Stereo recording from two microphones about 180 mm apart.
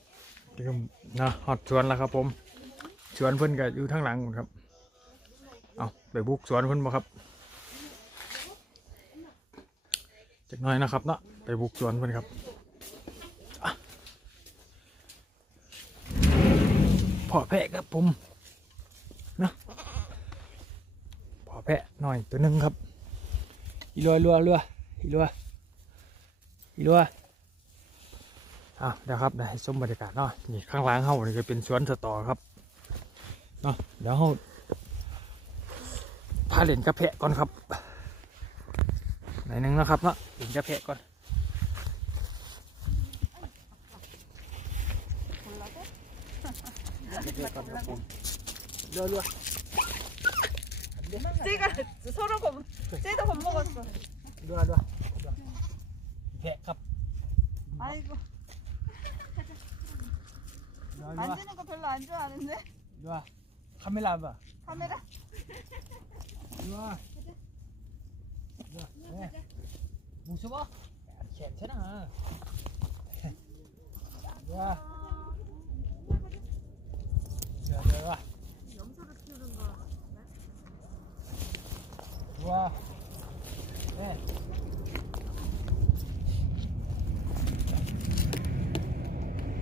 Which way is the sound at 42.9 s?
25° right (ahead or behind).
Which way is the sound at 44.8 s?
45° right (ahead or behind).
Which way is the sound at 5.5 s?
Centre (ahead or behind).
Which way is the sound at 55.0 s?
40° right (ahead or behind).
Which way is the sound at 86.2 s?
30° right (ahead or behind).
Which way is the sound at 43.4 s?
40° right (ahead or behind).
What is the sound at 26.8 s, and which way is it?
Speech, 55° right (ahead or behind).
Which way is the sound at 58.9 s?
50° left (ahead or behind).